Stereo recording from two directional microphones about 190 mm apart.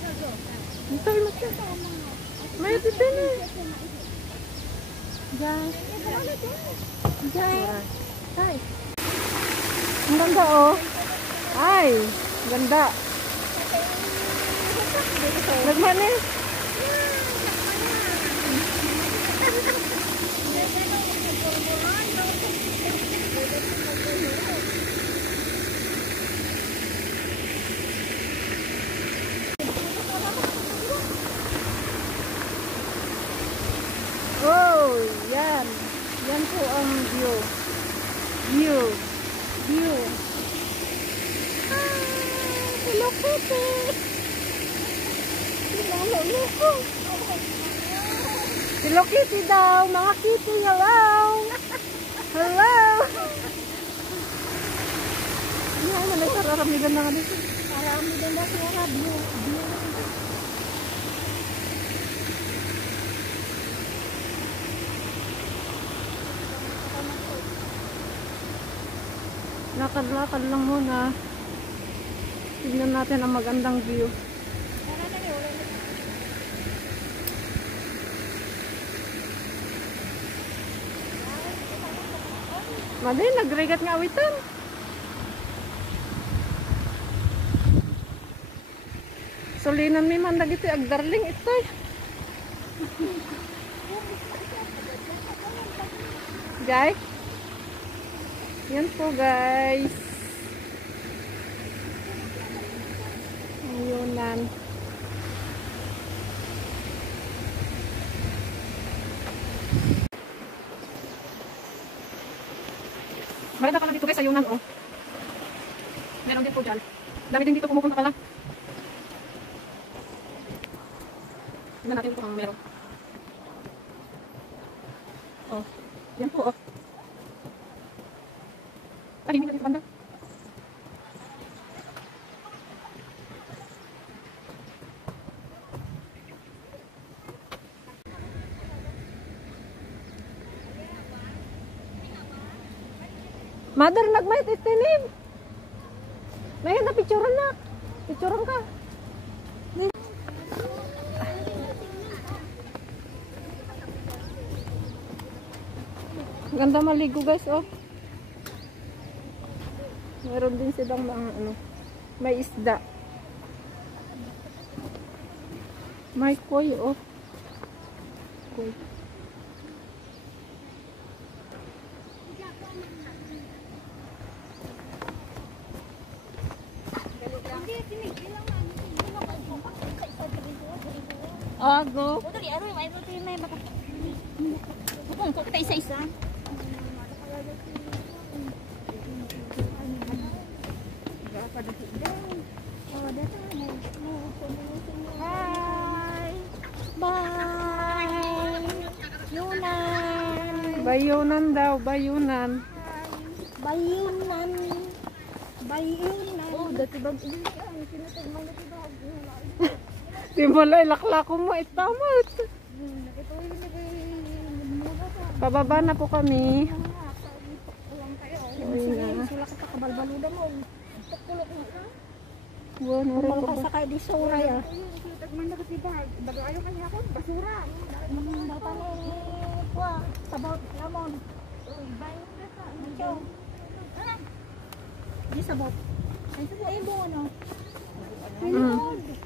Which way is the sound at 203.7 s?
25° left (ahead or behind).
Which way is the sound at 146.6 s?
10° right (ahead or behind).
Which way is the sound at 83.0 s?
10° right (ahead or behind).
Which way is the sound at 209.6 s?
15° right (ahead or behind).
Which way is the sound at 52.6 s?
15° right (ahead or behind).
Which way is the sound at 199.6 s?
5° right (ahead or behind).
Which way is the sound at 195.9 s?
15° right (ahead or behind).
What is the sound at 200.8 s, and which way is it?
Speech, 15° right (ahead or behind).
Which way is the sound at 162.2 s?
10° right (ahead or behind).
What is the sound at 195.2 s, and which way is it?
Cat, 5° right (ahead or behind).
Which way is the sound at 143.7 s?
5° right (ahead or behind).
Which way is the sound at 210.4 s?
10° right (ahead or behind).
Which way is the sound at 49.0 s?
15° right (ahead or behind).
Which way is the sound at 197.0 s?
25° left (ahead or behind).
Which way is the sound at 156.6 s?
25° right (ahead or behind).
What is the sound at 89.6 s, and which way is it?
A woman's voice, 5° right (ahead or behind).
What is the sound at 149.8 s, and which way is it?
A woman's voice, 15° right (ahead or behind).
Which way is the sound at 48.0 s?
55° left (ahead or behind).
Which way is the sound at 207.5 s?
5° left (ahead or behind).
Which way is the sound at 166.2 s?
20° right (ahead or behind).